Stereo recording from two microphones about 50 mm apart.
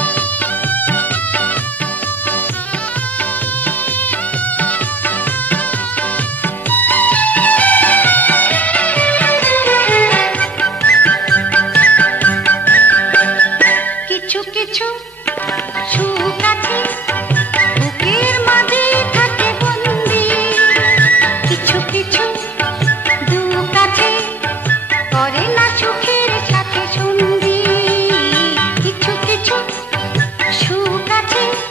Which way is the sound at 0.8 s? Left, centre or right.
Left.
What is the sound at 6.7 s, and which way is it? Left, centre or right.
Music, left.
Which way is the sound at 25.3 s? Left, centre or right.
Left.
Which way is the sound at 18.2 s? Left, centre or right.
Left.